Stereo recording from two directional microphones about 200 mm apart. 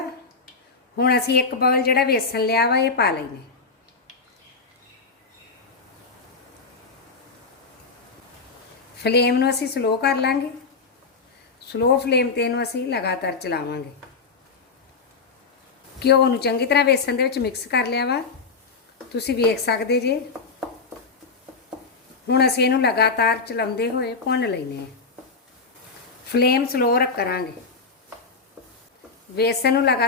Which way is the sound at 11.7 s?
55° left (ahead or behind).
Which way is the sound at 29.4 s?
55° left (ahead or behind).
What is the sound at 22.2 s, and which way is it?
Speech, 55° left (ahead or behind).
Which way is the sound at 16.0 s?
55° left (ahead or behind).